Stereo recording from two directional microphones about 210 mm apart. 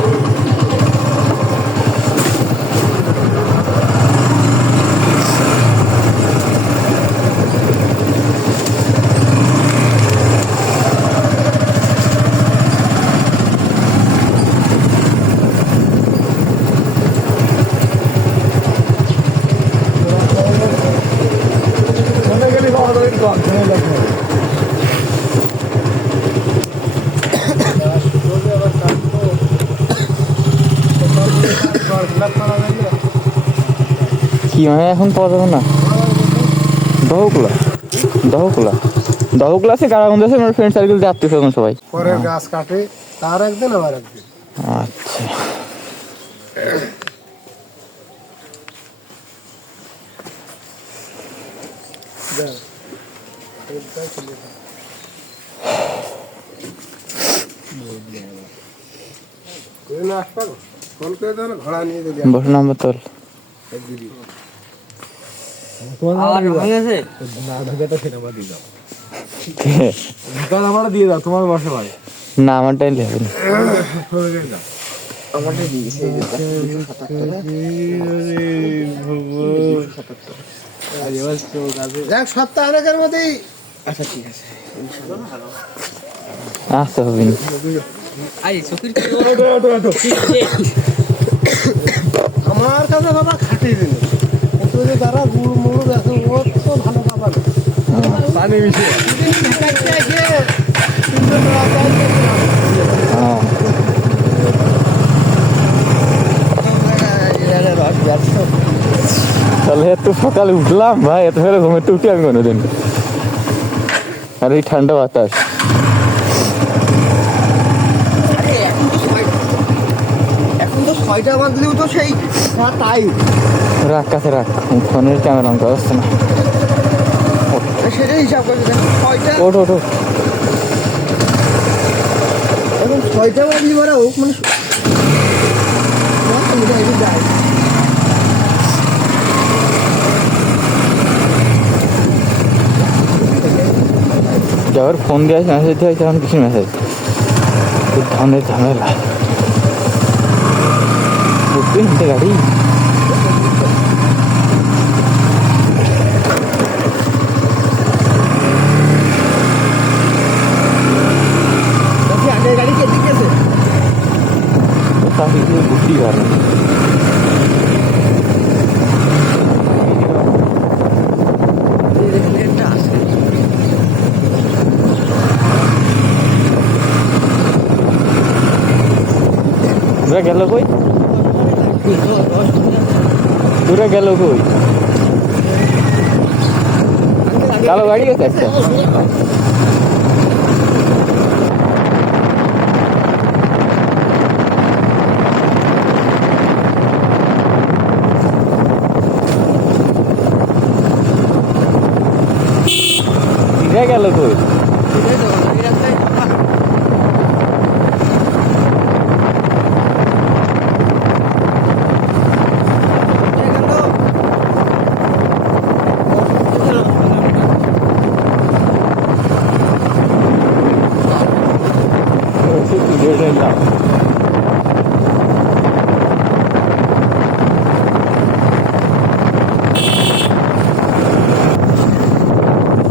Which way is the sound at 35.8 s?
20° right (ahead or behind).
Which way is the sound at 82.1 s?
50° left (ahead or behind).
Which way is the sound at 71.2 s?
10° left (ahead or behind).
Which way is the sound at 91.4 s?
50° left (ahead or behind).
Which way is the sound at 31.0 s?
30° right (ahead or behind).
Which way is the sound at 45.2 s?
Centre (ahead or behind).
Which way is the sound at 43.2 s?
20° left (ahead or behind).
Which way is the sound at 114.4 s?
Centre (ahead or behind).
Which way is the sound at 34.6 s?
Centre (ahead or behind).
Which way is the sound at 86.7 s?
Centre (ahead or behind).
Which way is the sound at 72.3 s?
Centre (ahead or behind).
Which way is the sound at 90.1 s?
10° left (ahead or behind).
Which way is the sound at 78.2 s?
50° right (ahead or behind).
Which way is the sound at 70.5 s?
25° left (ahead or behind).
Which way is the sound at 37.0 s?
Centre (ahead or behind).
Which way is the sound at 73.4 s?
10° left (ahead or behind).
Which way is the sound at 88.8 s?
55° left (ahead or behind).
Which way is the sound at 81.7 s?
25° left (ahead or behind).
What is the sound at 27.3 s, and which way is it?
Cough, 20° right (ahead or behind).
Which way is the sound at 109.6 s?
Centre (ahead or behind).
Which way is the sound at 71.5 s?
10° right (ahead or behind).